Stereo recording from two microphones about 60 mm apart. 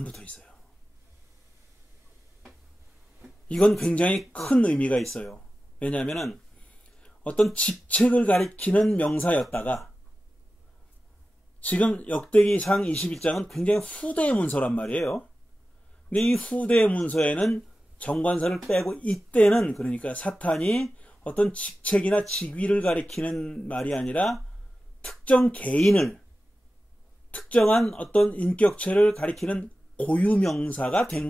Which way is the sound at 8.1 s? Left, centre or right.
Left.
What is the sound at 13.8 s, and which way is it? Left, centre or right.
Speech, left.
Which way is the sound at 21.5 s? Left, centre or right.
Left.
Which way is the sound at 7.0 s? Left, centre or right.
Centre.